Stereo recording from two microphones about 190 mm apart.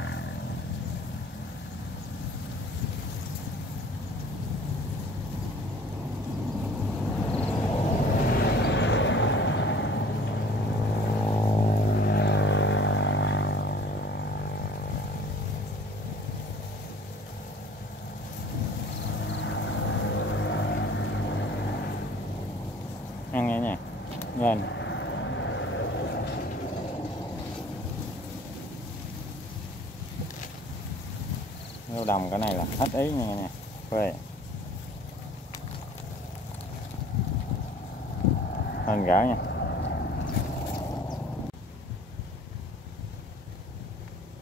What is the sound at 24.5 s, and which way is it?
Vehicle, 75° left (ahead or behind).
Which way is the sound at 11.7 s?
55° left (ahead or behind).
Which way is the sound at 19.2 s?
75° left (ahead or behind).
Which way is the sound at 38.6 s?
60° left (ahead or behind).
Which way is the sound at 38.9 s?
45° left (ahead or behind).